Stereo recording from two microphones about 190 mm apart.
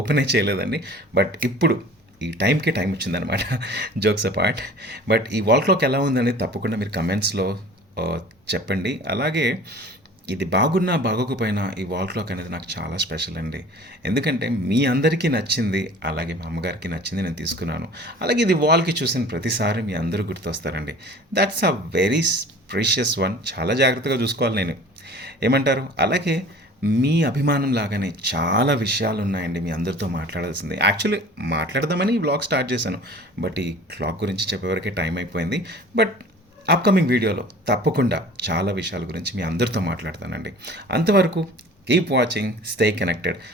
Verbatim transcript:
Open చేయలేదండి. But ఇప్పుడు ఈ టైంకే టైం వచ్చిందనమాట, జోక్స్ అపార్ట్. బట్ ఈ వాల్ క్లాక్ ఎలా ఉందని తప్పకుండా మీరు కమెంట్స్లో చెప్పండి. అలాగే ఇది బాగున్నా బాగోకపోయినా ఈ వాల్ క్లాక్ అనేది నాకు చాలా స్పెషల్ అండి. ఎందుకంటే మీ అందరికీ నచ్చింది, అలాగే మా అమ్మగారికి నచ్చింది, నేను తీసుకున్నాను. అలాగే ఇది వాల్కి చూసిన ప్రతిసారి మీ అందరూ గుర్తొస్తారండి. That's a very precious one. చాలా జాగ్రత్తగా చూసుకోవాలి నేను, ఏమంటారు? అలాగే మీ అభిమానం లాగానే చాలా విషయాలు ఉన్నాయండి మీ అందరితో మాట్లాడాల్సింది. యాక్చువల్లీ మాట్లాడదామని ఈ వ్లాగ్ స్టార్ట్ చేశాను, బట్ ఈ క్లాక్ గురించి చెప్పేవరకే టైం అయిపోయింది. బట్ అప్కమింగ్ వీడియోలో తప్పకుండా చాలా విషయాల గురించి మీ అందరితో మాట్లాడతానండి. అంతవరకు కీప్ వాచింగ్, స్టే కనెక్టెడ్.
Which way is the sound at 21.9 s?
60° right (ahead or behind).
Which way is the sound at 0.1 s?
60° right (ahead or behind).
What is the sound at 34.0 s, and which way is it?
Speech, 65° right (ahead or behind).